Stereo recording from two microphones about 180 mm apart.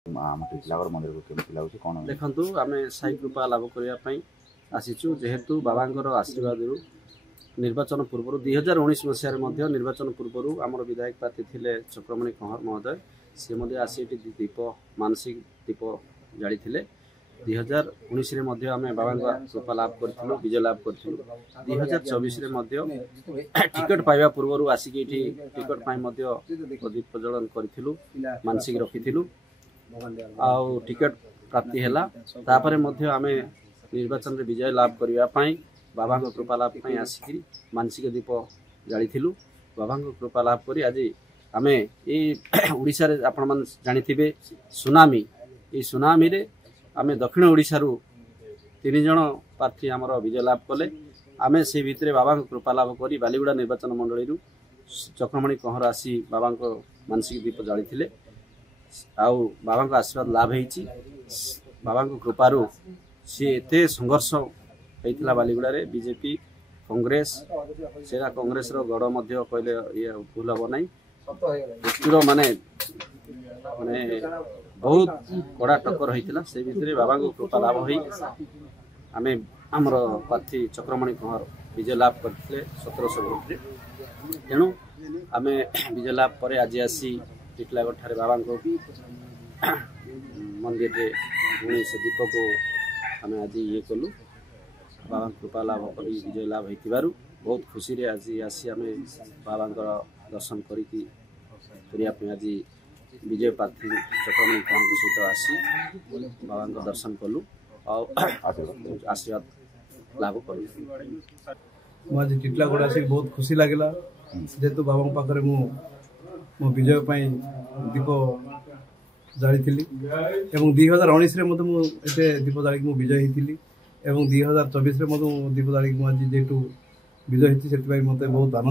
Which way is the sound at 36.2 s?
15° right (ahead or behind).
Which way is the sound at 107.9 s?
Centre (ahead or behind).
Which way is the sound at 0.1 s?
40° left (ahead or behind).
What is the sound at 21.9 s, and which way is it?
Speech, 5° right (ahead or behind).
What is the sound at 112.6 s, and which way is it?
A man's voice, 10° right (ahead or behind).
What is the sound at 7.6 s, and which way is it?
Speech, centre (ahead or behind).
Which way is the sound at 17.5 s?
Centre (ahead or behind).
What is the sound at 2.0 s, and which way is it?
Speech, centre (ahead or behind).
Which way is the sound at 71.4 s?
10° right (ahead or behind).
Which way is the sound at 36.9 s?
Centre (ahead or behind).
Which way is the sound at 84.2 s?
Centre (ahead or behind).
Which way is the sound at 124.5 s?
10° right (ahead or behind).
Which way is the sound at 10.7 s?
15° right (ahead or behind).